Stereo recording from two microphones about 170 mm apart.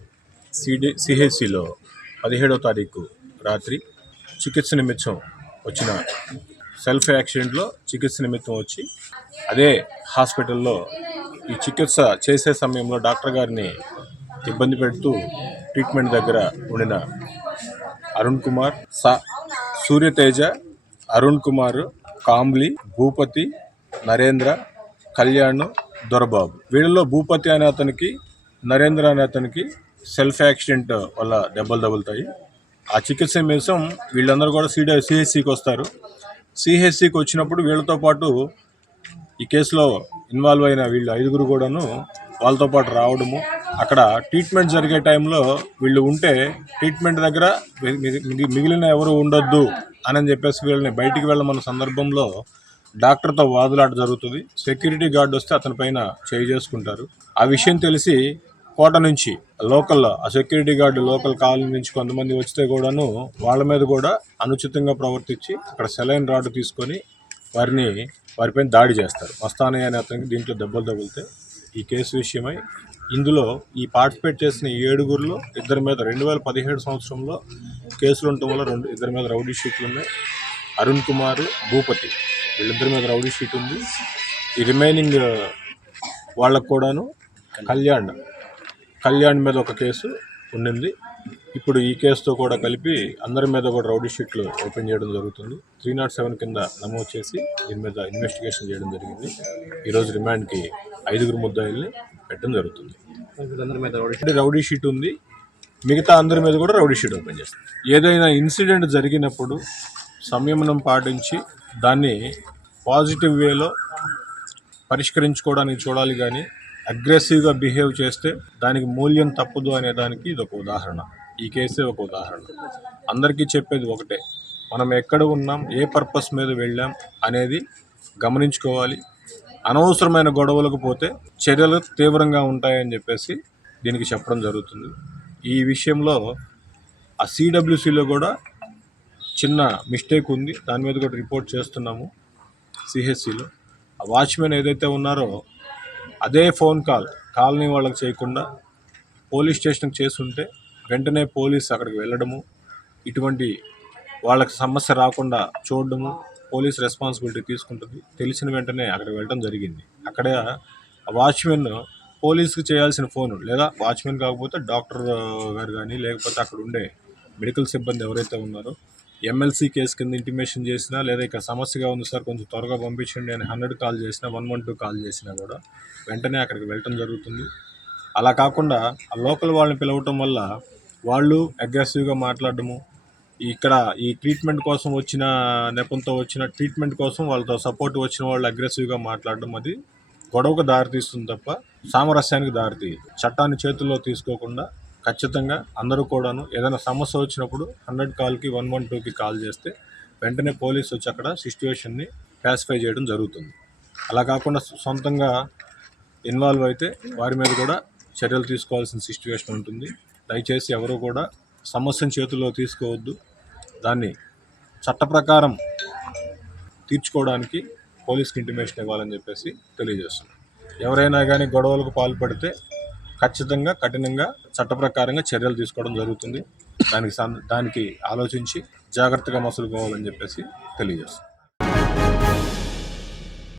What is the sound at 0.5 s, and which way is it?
Speech, centre (ahead or behind).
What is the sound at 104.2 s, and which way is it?
A man's voice, centre (ahead or behind).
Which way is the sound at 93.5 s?
5° left (ahead or behind).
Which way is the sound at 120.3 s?
5° right (ahead or behind).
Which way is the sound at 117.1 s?
Centre (ahead or behind).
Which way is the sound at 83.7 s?
65° left (ahead or behind).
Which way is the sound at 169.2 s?
Centre (ahead or behind).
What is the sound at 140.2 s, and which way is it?
Speech, 5° right (ahead or behind).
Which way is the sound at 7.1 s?
Centre (ahead or behind).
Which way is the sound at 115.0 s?
Centre (ahead or behind).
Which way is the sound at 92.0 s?
Centre (ahead or behind).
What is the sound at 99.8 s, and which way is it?
A man's voice, centre (ahead or behind).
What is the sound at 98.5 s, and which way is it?
Speech, 40° left (ahead or behind).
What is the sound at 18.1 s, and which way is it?
Speech, centre (ahead or behind).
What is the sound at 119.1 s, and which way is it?
A man's voice, 20° left (ahead or behind).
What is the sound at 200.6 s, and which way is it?
Speech, centre (ahead or behind).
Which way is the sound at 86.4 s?
Centre (ahead or behind).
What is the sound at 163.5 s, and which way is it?
Speech, 5° right (ahead or behind).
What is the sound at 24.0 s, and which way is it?
Speech, centre (ahead or behind).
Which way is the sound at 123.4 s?
Centre (ahead or behind).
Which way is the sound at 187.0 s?
5° right (ahead or behind).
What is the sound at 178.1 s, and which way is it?
Speech, 5° right (ahead or behind).